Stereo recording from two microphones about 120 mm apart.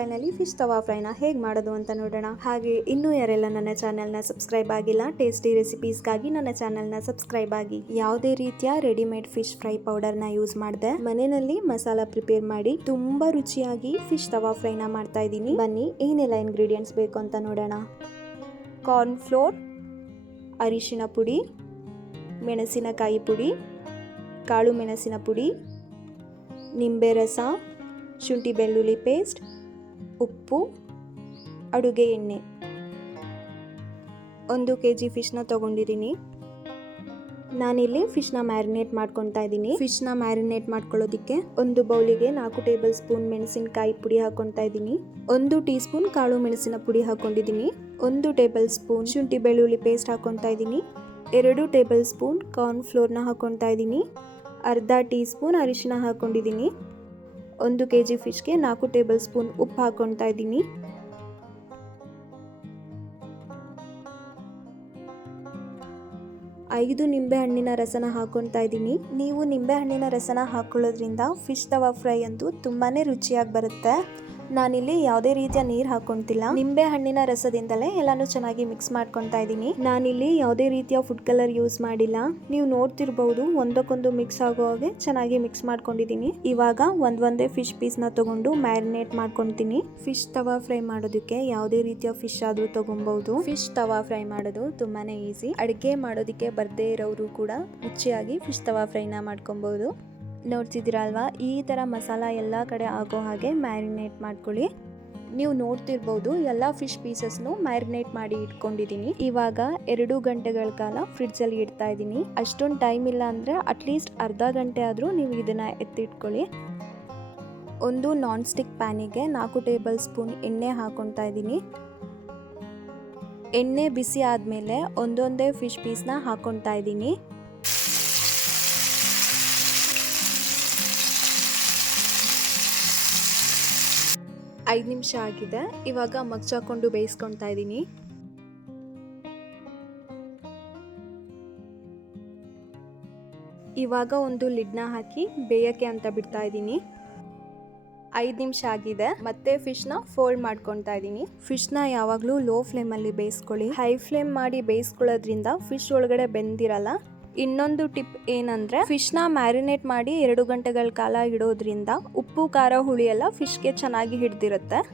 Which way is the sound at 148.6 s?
15° right (ahead or behind).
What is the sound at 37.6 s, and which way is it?
A woman's voice, 15° right (ahead or behind).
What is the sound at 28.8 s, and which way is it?
Speech, 15° right (ahead or behind).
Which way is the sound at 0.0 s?
30° right (ahead or behind).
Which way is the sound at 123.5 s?
20° right (ahead or behind).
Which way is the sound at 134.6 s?
15° right (ahead or behind).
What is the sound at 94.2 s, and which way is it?
Speech, 15° right (ahead or behind).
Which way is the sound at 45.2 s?
20° right (ahead or behind).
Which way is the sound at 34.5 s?
15° right (ahead or behind).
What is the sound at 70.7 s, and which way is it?
A woman's voice, 20° right (ahead or behind).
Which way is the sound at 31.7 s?
15° right (ahead or behind).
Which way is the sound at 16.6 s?
15° right (ahead or behind).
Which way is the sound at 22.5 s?
15° right (ahead or behind).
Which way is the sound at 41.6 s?
10° right (ahead or behind).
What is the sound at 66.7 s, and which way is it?
Speech, 20° right (ahead or behind).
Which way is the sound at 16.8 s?
30° right (ahead or behind).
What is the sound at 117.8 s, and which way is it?
Speech, 10° right (ahead or behind).